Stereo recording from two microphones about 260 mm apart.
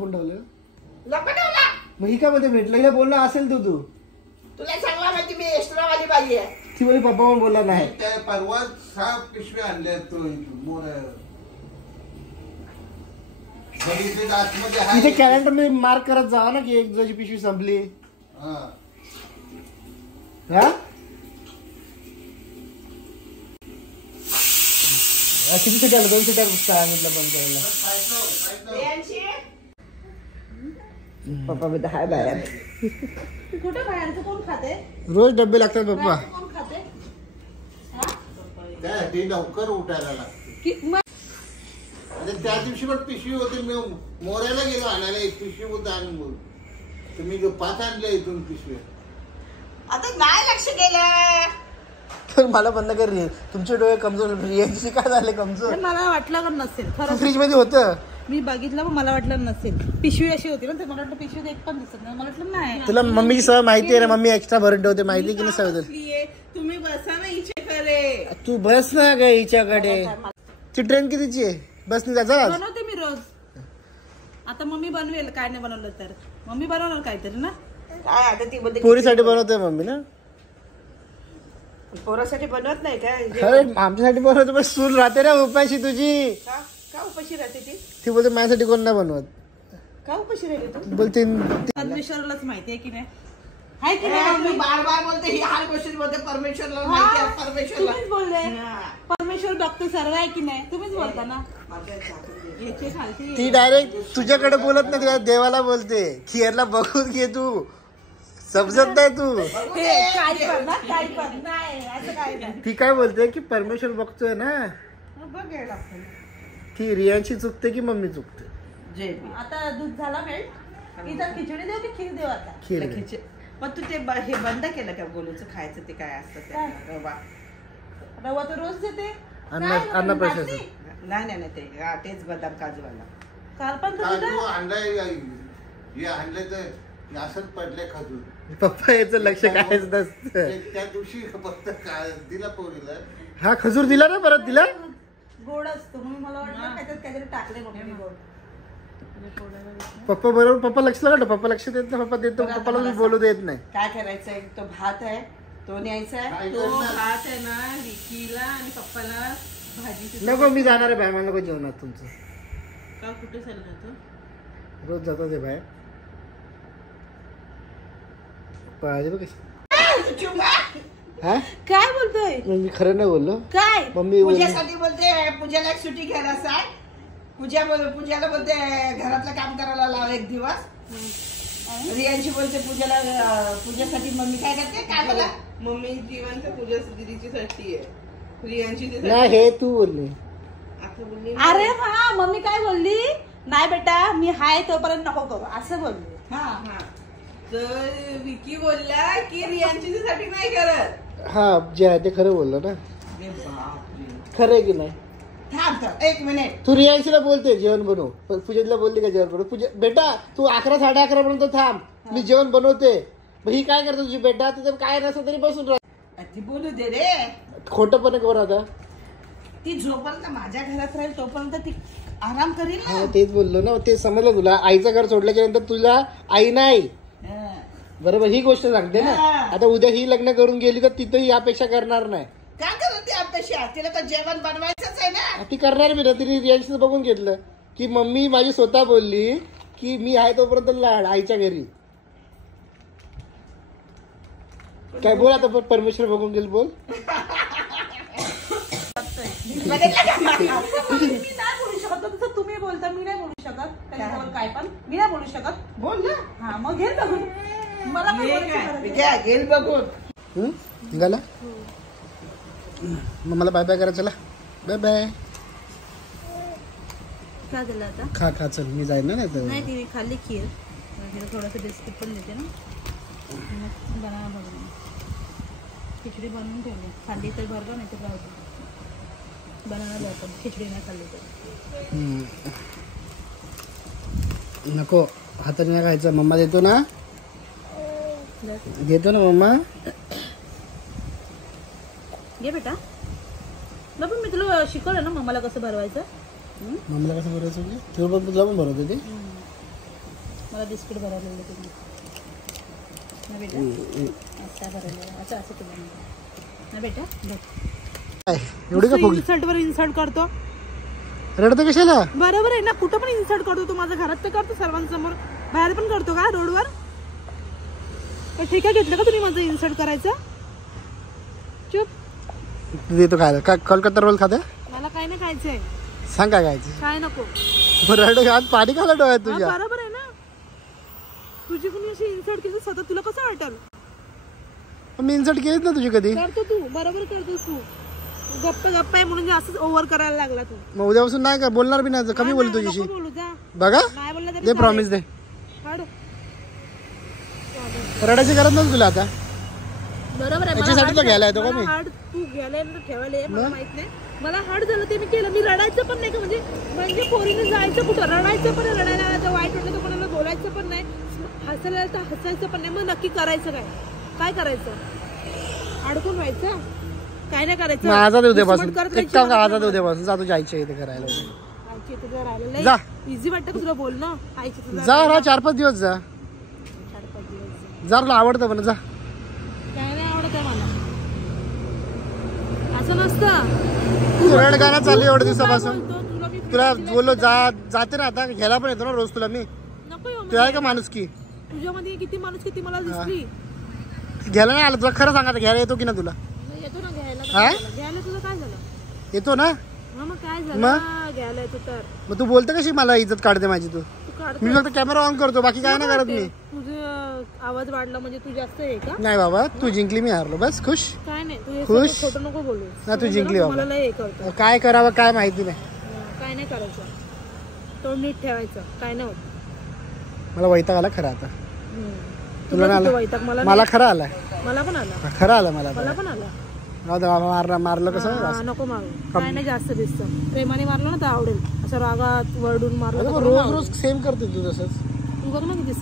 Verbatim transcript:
लपटवला मग ही काय म्हणते भेटलं हे बोलला असेल तू तू तुला सांगला म्हणजे मी एक्स्ट्रा वाली बाई आहे ती बाई पप्पा पण बोलला नाही त्या परवा सहा पिशव्या आणल्या तो मोर इथे कॅलेंडर मध्ये मार्क करत जावा ना की एक जशी पिशवी संपली हा किती सीट आलं दोन सीटर सांगितलं बंद करायला पप्पा बद्दल हाय बाहेर कुठे बाहेरचं कोण खाते रोज डब्बे लागतात पप्पा कोण खाते काय ते लवकर उठायला लागते अरे त्या दिवशी पण पिशवी होती मी मोऱ्याला गेलो आणायला एक पिशवी होती आणून बोल तुम्ही पाच आणल्या इथून पिशवी आता नाही लक्ष गेलं तर मला बंद कर रे तुमचे डोळे कमजोर यांची काय झाले कमजोर मला वाटलं का नसेल खरं फ्रीज मध्ये होतं मी बघितलं पण मला वाटलं नसेल पिशवी अशी होती ना ते मला वाटलं पिशवीत एक पण दिसत नाही मला वाटलं नाही तुला मम्मीची सवय माहिती आहे रे मम्मी एक्स्ट्रा भरून ठेवते माहिती की नाही सवय तुम्ही बसा ना हिच्याकडे तू बस ना ग हिच्याकडे ती ट्रेन कितीची आहे बसने जायचं बनवते मी रोज आता मम्मी बनवेल काय नाही बनवलं तर मम्मी बनवणार काहीतरी ना काय आता ती मध्ये पोरीसाठी बनवते मम्मी ना पोरासाठी बनवत नाही काय अरे आमच्यासाठी बनवते पण सून राहते रे उपाशी तुझी का उपाशी राहते ती ती बोलते माझ्यासाठी कोण नाही बनवत का उपाशी राहते तू बोलते परमेश्वरालाच माहिती आहे की नाही हाय की नाही बार बार बोलते ही हर गोष्ट बोलते परमेश्वराला माहिती आहे परमेश्वराला तुम्हीच बोलले परमेश्वर डॉक्टर सर्व आहे की नाही तुम्हीच बोलता ना ती डायरेक्ट तुझ्याकडे बोलत नाही तुला देवाला बोलते खियरला बघून घे तू समजत नाही तू ती काय बोलते की परमेश्वर बघतोय ना ती रियांशी चुकते की मम्मी चुकते आता दूध झाला मेल्ट इथं खिचडी देऊ की खीर देऊ आता खीर खिचडी मग तू ते हे बंद केलं का गोलूचं खायचं ते काय असतं ते रवा रवा तर रोज देते अन्न अन्न प्रशासन नाही नाही नाही ते तेच बदाम काजूवाला काल पण काजू आणलाय हे आणले तर असंच पडले खजूर पप्पा याचं लक्ष कायच नसतं त्या दिवशी फक्त दिला पोरीला हा खजूर दिला ना परत दिला गोड असतो म्हणून मला वाटलं त्याच्यात काहीतरी टाकले मम्मी गोड पप्पा बरोबर पप्पा लक्ष लागलं पप्पा लक्ष देत नाही पप्पा देतो पप्पाला मी बोलू देत नाही काय करायचंय तो भात आहे तो न्यायचा आहे तो भात आहे ना विकीला आणि पप्पाला भाजी नको मी जाणार आहे बाहेर मला नको जेवणात तुमचं का कुठे चाललं तू रोज जातो ते बाहेर पाहिजे बघ काय बोलतोय मी खरं नाही बोललो काय मम्मी पूजासाठी बोलते पूजाला एक सुट्टी घ्यायला सांग पूजा पूजाला बोलते घरातलं काम करायला लाव एक दिवस रियांशी बोलते पूजाला पूजासाठी मम्मी काय करते काय बोला मम्मी जीवनचा पूजा दीदीची साठी आहे रियांशी नाही हे तू बोलली अरे हा मम्मी काय बोलली नाही बेटा मी हाय तोपर्यंत नको करू असं बोलली हा हा तर विकी बोलला की रियांशी साठी नाही करत हा जे आहे ते खरं बोललं ना खरं आहे की नाही थांब एक मिनिट तू रियांशीला बोलते जेवण बनव पण पूजेला बोलली का जेवण बनव पूजा बेटा तू अकरा साडे अकरा पर्यंत थांब मी जेवण बनवते ही काय करतो तुझी बेटा तिथे काय नसतं तरी बसून राह बोलू दे रे खोटं पण करू आता ती जोपर्यंत माझ्या घरात राहील तोपर्यंत ती आराम करेल ना. तेच बोललो ना, ते समजलं तुला. आईचं घर सोडल्याच्या नंतर तुला आई नाही, बरोबर ही गोष्ट सांगते ना. आता उद्या ही लग्न करून गेली तर तिथं ही अपेक्षा करणार नाही. काय करत ती अपेक्षा? तिला तर जेवण बनवायचंच आहे ना. ती करणार मी ना. तिने रिॲक्शन बघून घेतलं की मम्मी माझी स्वतः बोलली की मी आहे तोपर्यंत लाड आईच्या घरी. काय बोल आता परमेश्वर बघून गेल बोल. तुम्ही बोलता मी नाही बोलू शकत. काय पण मी नाही बोलू शकत. बोल ना. हा मग घेल बघून. मला घेल बघून निघाला. मग मला बाय बाय करा. चला बाय बाय. काय झालं आता? खा खा चल. मी जाईन ना. नाही तर नाही ती खाल्ली खीर. थोडंसं बिस्किट पण देते ना. बनवा बघून खिचडी बनवून ठेवली. खाल्ली तर बरोबर नाही तर राहतो. बनाना जातं खिचडी नाही खाल्ली तर. नको हाताने नाही खायचं. मम्मा देतो ना. देतो ना मम्मा. घे बेटा. बाबा मी तुला शिकवलं ना मम्माला कसं भरवायचं. मम्माला कसं भरवायचं म्हणजे तुला पण तुला पण भरवते ते. मला बिस्किट भरायला लागलं तुम्ही ना बेटा. असं भरायला असं असं तुला ना बेटा. एवढी का इन्सल्ट वर इन्सल्ट करतो. रडतो कशाला? बरोबर आहे ना. कुठं पण इन्सल्ट करतो तो. माझ्या घरात तर करतो सर्वांसमोर. बाहेर पण करतो का रोडवर? ठेका घेतलं का तुम्ही माझं इन्सल्ट करायचं? चुप. देतो खायला. काय कोलकाता रोल खाते? मला काय नाही खायचंय. सांग काय खायचं? काय नको. रड आज पाणी खाला डोळ्यात तुझ्या. बरोबर आहे ना. तुझी कोणी अशी इन्सल्ट केली स्वतः तुला कसं वाटेल? मी इन्सल्ट केलीच ना तुझी कधी. करतो तू. बरोबर करतोस तू. गप्प गप्प आहे म्हणून असंच ओव्हर करायला लागला तू. मग उद्यापासून नाही का बोलणार बी नाही. कमी बोल तुझ्याशी. बघा दे प्रॉमिस दे. रडायची गरज नाही तुला आता. बरोबर आहे. याच्यासाठी घ्यायला येतो का मी? हार्ड तू घ्यायला ठेवायला मला माहित नाही. मला हार्ड झालं ते मी केलं. मी रडायचं पण नाही का म्हणजे म्हणजे पोरीने जायचं कुठं. रडायचं पण रडायला तर वाईट वाटलं तर कोणाला बोलायचं पण नाही. हसायला तर हसायचं पण नाही. मग नक्की करायचं काय? काय करायचं? अडकून व्हायचं? काय नाही करायचं. आजाद उद्यापासून एक काम कर. आजाद उद्यापासून जा तुझ्या आईच्या इथे करायला. आईच्या इथे जर राहिलं जा. इझी वाटतं का तुला बोलणं? आईच्या जा राहा. चार पाच दिवस जा. चार पाच दिवस जा. तुला आवडतं पण जा. काय नाही आवडत आहे मला. असं नसतं. रड गाणं चालू एवढ्या दिवसापासून. तुला बोललो जा. जाते ना आता. घ्यायला पण येतो ना रोज तुला मी. नको तू आहे का माणूस की? तुझ्यामध्ये किती माणूस किती मला दिसली. घ्यायला नाही आलं तुला खरं सांगा. घ्यायला येतो की ना तुला? येतो ना घ्यायला. घ्यायला तुला काय झालं? येतो ना. मग काय झालं? घ्यायला येतो तर मग तू बोलते कशी मला इज्जत काढते माझी. तू मी फक्त कॅमेरा ऑन करतो बाकी काय नाही करत मी. तुझा आवाज वाढला म्हणजे तू जास्त आहे का? नाही बाबा तू जिंकली मी हारलो बस. खुश? काय नाही तू खुश. खोटं नको बोलू ना. तू जिंकली बाबा. मला हे करतो. काय करावं काय माहिती नाही. काय नाही करायचं. तोंड नीट ठेवायचं. काय नाही होत. मला वैताग आला खरं आता. तुला नाही वैताग? मला मला खरं आला. मला पण आला. खरं आला मला. मला पण आला. मारला मारलं कसं? नको मारू. काय नाही जास्त दिसतं. प्रेमाने मारलं ना तर आवडेल. असं रागात वरडून मारलं. रोज रोज सेम करते तू तसंच. तू बघ ना किती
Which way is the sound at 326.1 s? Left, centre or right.
Centre.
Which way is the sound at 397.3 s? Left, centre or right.
Centre.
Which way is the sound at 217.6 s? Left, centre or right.
Right.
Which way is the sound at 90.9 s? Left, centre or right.
Centre.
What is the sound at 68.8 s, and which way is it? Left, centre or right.
A man's voice, left.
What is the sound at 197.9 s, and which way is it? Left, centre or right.
A woman's voice, right.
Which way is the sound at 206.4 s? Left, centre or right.
Right.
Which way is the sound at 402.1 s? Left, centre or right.
Centre.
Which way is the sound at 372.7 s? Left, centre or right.
Centre.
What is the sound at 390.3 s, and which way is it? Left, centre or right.
Speech, centre.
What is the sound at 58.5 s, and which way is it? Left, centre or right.
Speech, left.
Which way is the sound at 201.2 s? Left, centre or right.
Right.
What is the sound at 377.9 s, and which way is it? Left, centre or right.
Speech, centre.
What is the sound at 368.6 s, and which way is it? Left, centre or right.
Speech, left.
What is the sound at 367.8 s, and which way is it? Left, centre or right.
Speech, centre.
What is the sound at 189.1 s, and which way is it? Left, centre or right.
A man's voice, right.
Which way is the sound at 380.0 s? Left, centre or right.
Left.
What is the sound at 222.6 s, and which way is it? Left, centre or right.
A woman's voice, right.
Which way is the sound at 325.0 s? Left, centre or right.
Left.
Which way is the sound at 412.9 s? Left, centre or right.
Centre.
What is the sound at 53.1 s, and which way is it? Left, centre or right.
A man's voice, centre.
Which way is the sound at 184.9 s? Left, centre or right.
Right.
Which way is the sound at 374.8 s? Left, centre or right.
Centre.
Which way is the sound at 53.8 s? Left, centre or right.
Centre.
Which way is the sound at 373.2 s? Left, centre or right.
Left.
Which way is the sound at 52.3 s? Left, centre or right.
Centre.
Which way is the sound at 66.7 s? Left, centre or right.
Left.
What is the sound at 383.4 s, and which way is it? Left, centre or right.
Vehicle, left.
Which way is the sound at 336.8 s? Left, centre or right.
Left.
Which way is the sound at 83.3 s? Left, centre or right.
Centre.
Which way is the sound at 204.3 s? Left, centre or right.
Right.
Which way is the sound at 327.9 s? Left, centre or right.
Centre.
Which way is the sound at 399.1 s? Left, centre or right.
Centre.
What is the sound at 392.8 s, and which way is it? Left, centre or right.
Speech, centre.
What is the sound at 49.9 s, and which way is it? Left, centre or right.
Speech, left.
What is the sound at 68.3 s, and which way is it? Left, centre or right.
Speech, left.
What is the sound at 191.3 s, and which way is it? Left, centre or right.
A woman's voice, centre.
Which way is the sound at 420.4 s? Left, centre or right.
Centre.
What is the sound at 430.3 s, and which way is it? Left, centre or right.
Speech, left.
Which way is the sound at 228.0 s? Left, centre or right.
Right.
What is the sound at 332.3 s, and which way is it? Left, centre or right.
Speech, left.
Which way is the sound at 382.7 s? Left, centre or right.
Left.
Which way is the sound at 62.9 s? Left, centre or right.
Centre.